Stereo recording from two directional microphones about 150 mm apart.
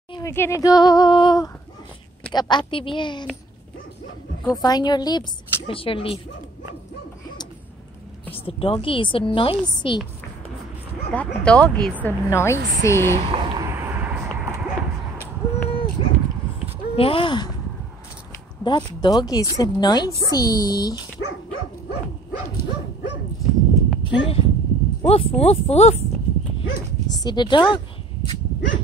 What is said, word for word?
We're gonna go pick up Ate Bien. Go find your leaves. Where's your leaf? There's the doggy. Is so noisy. That dog is so noisy. Yeah. That dog is so noisy. Huh? Woof, woof, woof. See the dog?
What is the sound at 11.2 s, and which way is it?
Speech, 5° left (ahead or behind).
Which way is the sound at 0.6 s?
25° left (ahead or behind).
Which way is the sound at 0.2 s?
15° left (ahead or behind).